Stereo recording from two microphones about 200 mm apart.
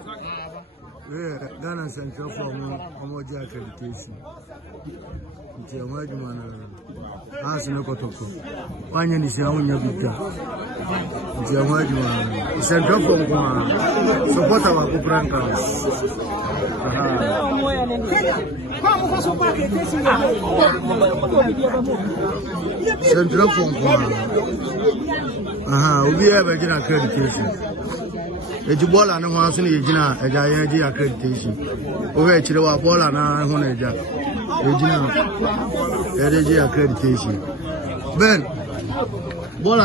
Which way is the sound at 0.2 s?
55° left (ahead or behind).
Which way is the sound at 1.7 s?
10° right (ahead or behind).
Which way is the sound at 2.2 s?
10° left (ahead or behind).